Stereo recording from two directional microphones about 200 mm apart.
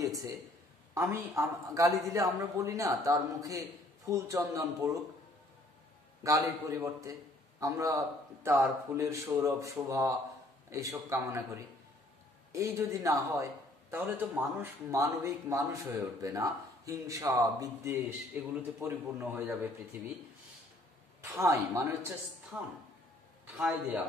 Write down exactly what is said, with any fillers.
দিয়েছে, আমি গালি দিলে আমরা বলি না তার মুখে ফুল চন্দন পড়ুক, গালির পরিবর্তে আমরা তার ফুলের সৌরভ শোভা এইসব কামনা করি। এই যদি না হয় তাহলে তো মানুষ মানবিক মানুষ হয়ে উঠবে না, হিংসা বিদ্বেষ এগুলোতে পরিপূর্ণ হয়ে যাবে পৃথিবী। ঠাঁই মানে হচ্ছে স্থান, ঠাঁই দেয়া।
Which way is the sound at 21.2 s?
15° right (ahead or behind).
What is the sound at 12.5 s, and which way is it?
Speech, 15° right (ahead or behind).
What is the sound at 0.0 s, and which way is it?
A man's voice, 15° right (ahead or behind).